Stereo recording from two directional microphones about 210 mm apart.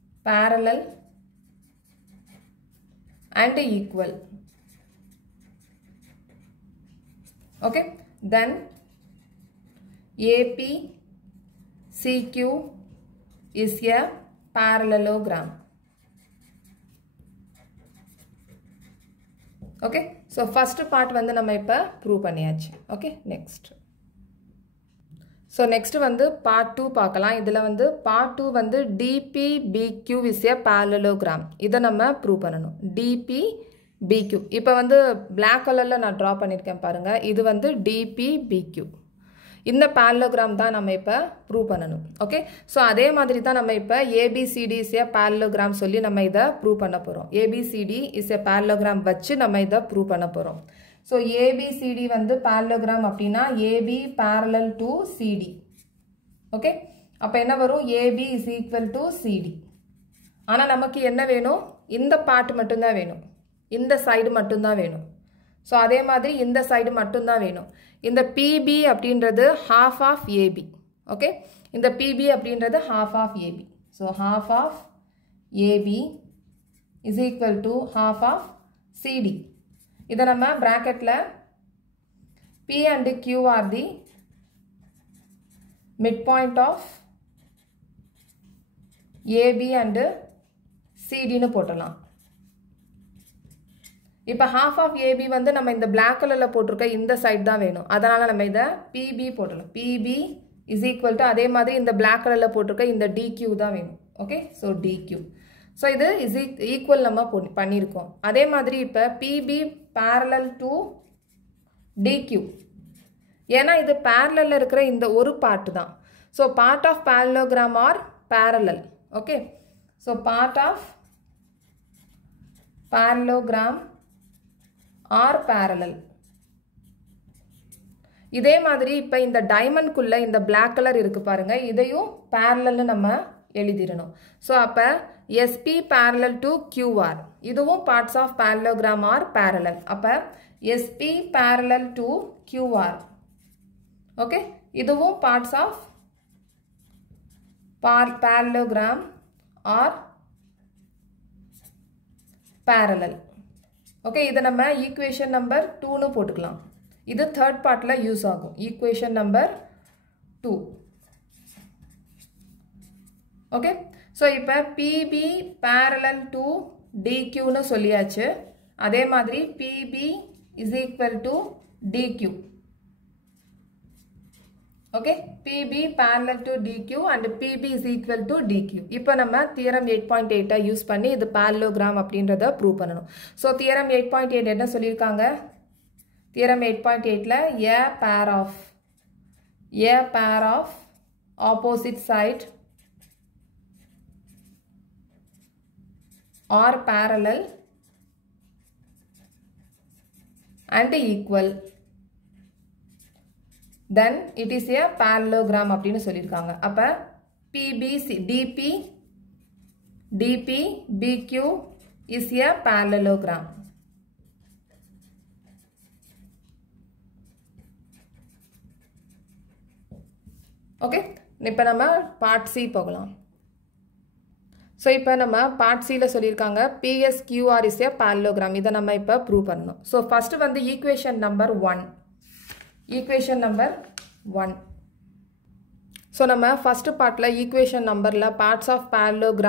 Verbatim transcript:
parallel and equal. Okay, then A P C Q is a parallelogram. Okay, so first part வந்து நம்ம இப்ப prove பண்ணியாச்சு. Okay, next. So next வந்து part two பார்க்கலாம். இதுல வந்து part two வந்து D P B Q is a parallelogram. இத நம்ம prove பண்ணனும். D P B Q. இப்போ வந்து black colorல நான் draw பண்ணிருக்கேன் பாருங்க. இது வந்து D P B Q. இந்த parallelogram தான் நம்ம இப்ப prove பண்ணனும். Okay, so அதே மாதிரி தான் நம்ம இப்ப A B C D is a parallelogram சொல்லி நம்ம இத prove பண்ண போறோம். A B C D is a parallelogram வச்சு நம்ம இத prove பண்ண போறோம். So A B C D வந்து parallelogram அப்படினா A B parallel to C D. Okay, அப்ப என்ன வரும்? A B is equal to C D. ஆனா நமக்கு என்ன வேணும்? இந்த பார்ட் மட்டும் தான் வேணும். இந்த சைடு மட்டும் தான் வேணும். So அதே மாதிரி இந்த சைடு மட்டும் தான் வேணும். இந்த P B அப்படின்றது half of A B. Okay, இந்த P B அப்படின்றது half of A B. So half of A B is equal to half of C D. இத நம்ம bracketல P and Q are the midpoint of A B and C D னு போடலாம். இப்ப half of A B வந்து நம்ம இந்த black colorல போட்டுருக்க இந்த சைடு தான் வேணும். அதனால நம்ம இத P B போடலாம். P B is equal to அதே மாதிரி இந்த black colorல போட்டுருக்க இந்த D Q தான் வேணும். Okay, so D Q. So இது is equal நம்ம பண்ணிருக்கோம். அதே மாதிரி இப்ப P B parallel to D Q. ஏனா இது parallelல இருக்கிற இந்த ஒரு part தான். So part of parallelogram are parallel. Okay, so part of parallelogram are parallel. இதே மாதிரி இப்ப இந்த diamond குள்ள இந்த black color இருக்கு பாருங்க. இதையும் parallel னு நம்ம எழுதிரணும். So அப்ப S P parallel to Q R. இதுவும் parts of parallelogram are parallel. அப்ப S P parallel to Q R. Okay, இதுவும் parts of par parallelogram are parallel. Okay, இத நம்ம equation number two னு போட்டுக்கலாம். இது third partல யூஸ் ஆகும். Equation number two. Okay, so இப்ப P B parallel to D Q னு சொல்லியாச்சு. அதே மாதிரி P B is equal to D Q. Okay, P B parallel to D Q and P B is equal to D Q. இப்போ நம்ம theorem eight point eight use பண்ணி இது parallelogram அப்படின்றத prove பண்ணனும். So theorem eight point eight என்ன சொல்லிருக்காங்க? Theorem eight point eight ல a pair of a pair of opposite side are parallel and equal, then it is a parallelogram அப்படினு சொல்லிருக்காங்க. அப்ப P B C D P D P B Q is a parallelogram. Okay, இப்ப நம்ம part C போகலாம். So இப்ப நம்ம part C ல சொல்லிருக்காங்க P S Q R is a parallelogram. இத நம்ம இப்ப prove பண்ணனும். So first வந்து equation number one. Equation number one. So நம்ம first partல equation numberல parts of parallelogram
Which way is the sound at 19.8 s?
50° left (ahead or behind).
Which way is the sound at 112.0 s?
50° left (ahead or behind).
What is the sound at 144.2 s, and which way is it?
A woman's voice, 50° left (ahead or behind).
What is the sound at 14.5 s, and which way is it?
A woman's voice, 50° left (ahead or behind).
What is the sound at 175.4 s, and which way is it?
A woman's voice, 50° left (ahead or behind).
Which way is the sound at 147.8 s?
50° left (ahead or behind).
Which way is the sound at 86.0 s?
45° left (ahead or behind).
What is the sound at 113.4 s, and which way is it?
A woman's voice, 50° left (ahead or behind).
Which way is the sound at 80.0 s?
45° left (ahead or behind).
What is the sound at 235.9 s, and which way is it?
A woman's voice, 35° left (ahead or behind).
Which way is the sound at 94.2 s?
50° left (ahead or behind).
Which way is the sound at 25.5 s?
35° left (ahead or behind).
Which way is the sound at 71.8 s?
50° left (ahead or behind).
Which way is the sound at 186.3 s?
50° left (ahead or behind).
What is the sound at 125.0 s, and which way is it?
A woman's voice, 45° left (ahead or behind).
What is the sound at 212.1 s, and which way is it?
A woman's voice, 50° left (ahead or behind).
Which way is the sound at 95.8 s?
50° left (ahead or behind).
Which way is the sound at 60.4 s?
45° left (ahead or behind).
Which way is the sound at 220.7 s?
45° left (ahead or behind).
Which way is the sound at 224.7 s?
35° left (ahead or behind).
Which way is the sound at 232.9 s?
50° left (ahead or behind).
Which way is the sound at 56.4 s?
45° left (ahead or behind).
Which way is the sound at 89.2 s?
45° left (ahead or behind).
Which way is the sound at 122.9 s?
45° left (ahead or behind).